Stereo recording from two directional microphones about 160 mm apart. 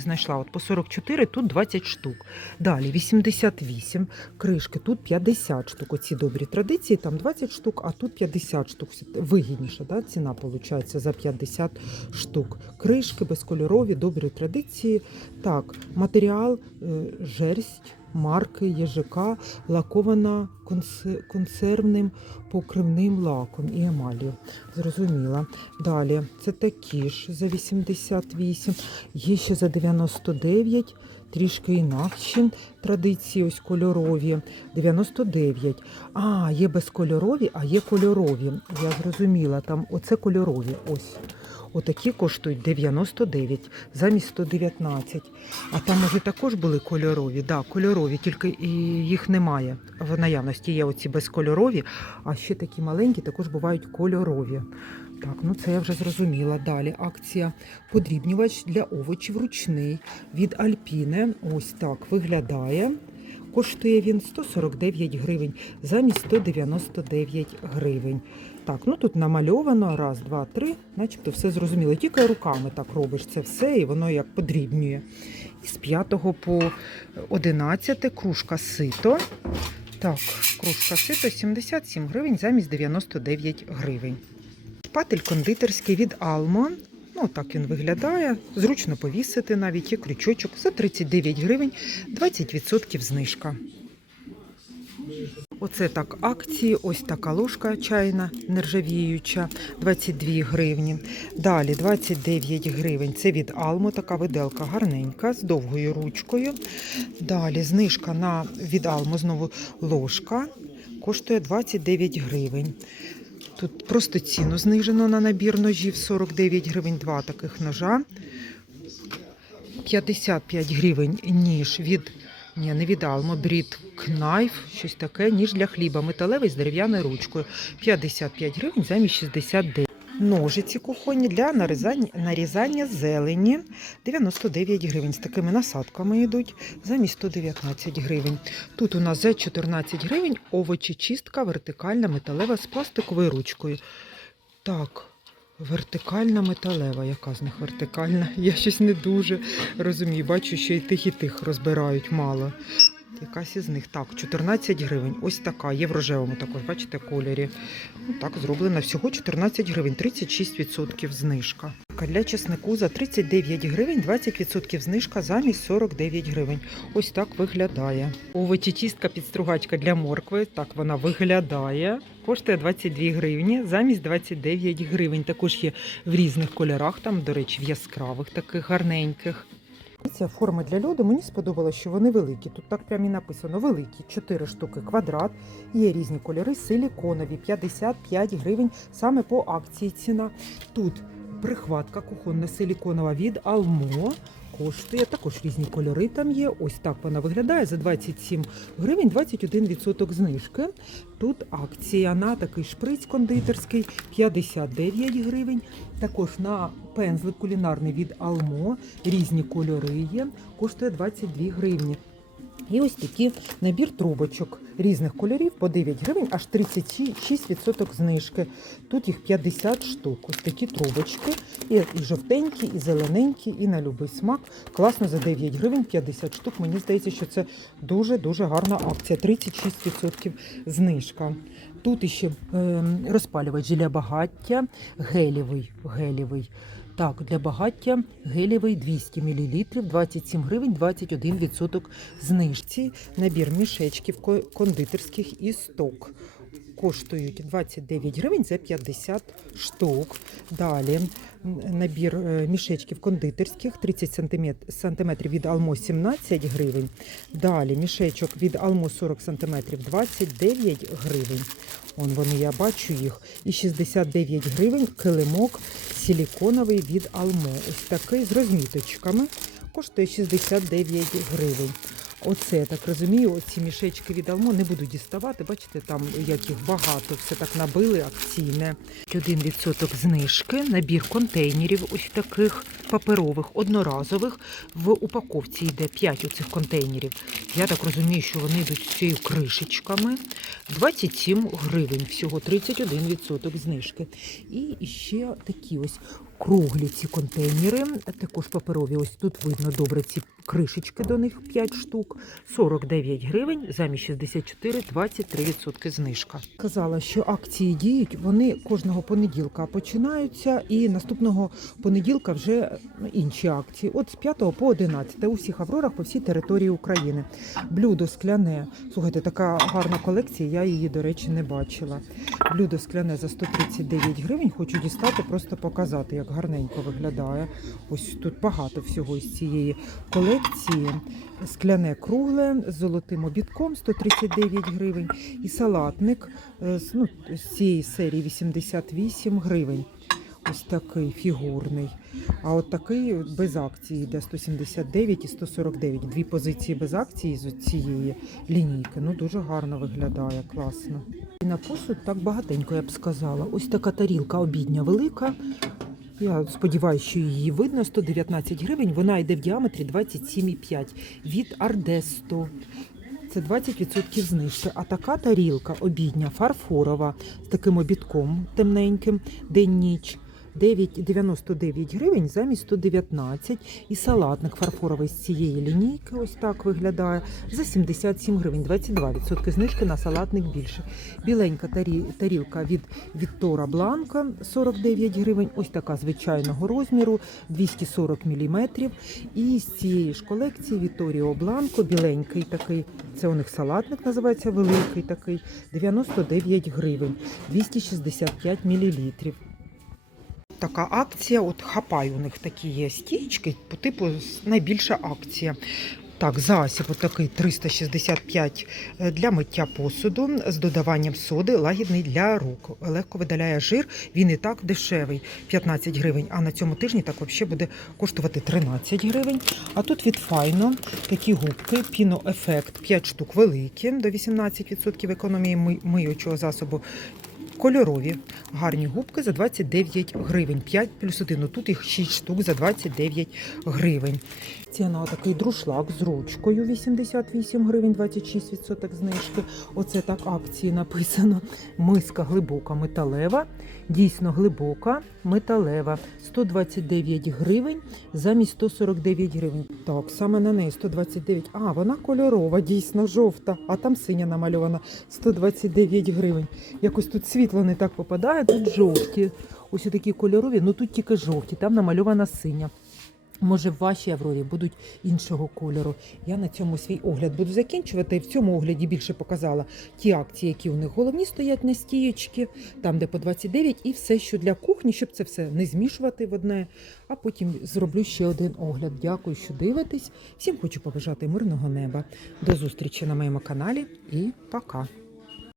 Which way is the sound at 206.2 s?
20° right (ahead or behind).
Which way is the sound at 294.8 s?
30° right (ahead or behind).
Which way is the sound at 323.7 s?
20° right (ahead or behind).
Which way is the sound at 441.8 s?
20° right (ahead or behind).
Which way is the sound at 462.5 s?
15° right (ahead or behind).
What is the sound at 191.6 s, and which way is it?
Speech, 35° right (ahead or behind).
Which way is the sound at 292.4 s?
30° right (ahead or behind).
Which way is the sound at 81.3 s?
20° right (ahead or behind).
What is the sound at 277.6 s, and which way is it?
Speech, 45° right (ahead or behind).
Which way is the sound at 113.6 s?
30° right (ahead or behind).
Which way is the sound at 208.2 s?
25° right (ahead or behind).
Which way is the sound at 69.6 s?
35° right (ahead or behind).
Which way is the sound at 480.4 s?
55° right (ahead or behind).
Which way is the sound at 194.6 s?
35° right (ahead or behind).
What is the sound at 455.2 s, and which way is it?
Speech, 15° right (ahead or behind).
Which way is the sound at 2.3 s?
15° right (ahead or behind).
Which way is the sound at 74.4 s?
60° right (ahead or behind).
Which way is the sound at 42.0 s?
30° right (ahead or behind).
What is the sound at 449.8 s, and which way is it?
Speech, 30° right (ahead or behind).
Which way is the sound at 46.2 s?
30° right (ahead or behind).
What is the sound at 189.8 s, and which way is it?
Speech, 40° right (ahead or behind).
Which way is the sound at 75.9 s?
35° right (ahead or behind).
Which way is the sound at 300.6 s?
10° right (ahead or behind).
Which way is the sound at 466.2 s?
40° right (ahead or behind).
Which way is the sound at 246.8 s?
25° right (ahead or behind).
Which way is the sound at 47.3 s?
10° right (ahead or behind).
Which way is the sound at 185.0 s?
15° right (ahead or behind).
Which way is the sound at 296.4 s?
10° right (ahead or behind).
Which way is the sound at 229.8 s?
30° right (ahead or behind).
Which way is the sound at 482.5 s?
40° right (ahead or behind).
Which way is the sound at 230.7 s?
60° right (ahead or behind).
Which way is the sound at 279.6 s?
15° right (ahead or behind).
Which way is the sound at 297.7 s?
15° right (ahead or behind).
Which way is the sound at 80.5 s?
5° right (ahead or behind).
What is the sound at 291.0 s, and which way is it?
Speech, 20° right (ahead or behind).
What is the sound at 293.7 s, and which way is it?
Speech, 50° right (ahead or behind).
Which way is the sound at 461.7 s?
10° right (ahead or behind).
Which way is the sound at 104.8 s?
5° right (ahead or behind).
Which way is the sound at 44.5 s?
35° right (ahead or behind).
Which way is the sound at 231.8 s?
40° right (ahead or behind).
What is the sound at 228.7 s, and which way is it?
Speech, 50° right (ahead or behind).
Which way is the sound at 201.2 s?
40° right (ahead or behind).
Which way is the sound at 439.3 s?
25° right (ahead or behind).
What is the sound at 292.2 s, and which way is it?
Speech, 20° right (ahead or behind).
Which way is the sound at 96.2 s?
30° right (ahead or behind).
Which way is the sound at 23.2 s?
35° right (ahead or behind).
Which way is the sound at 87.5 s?
15° right (ahead or behind).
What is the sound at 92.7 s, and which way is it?
Speech, 10° right (ahead or behind).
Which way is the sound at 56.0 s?
45° right (ahead or behind).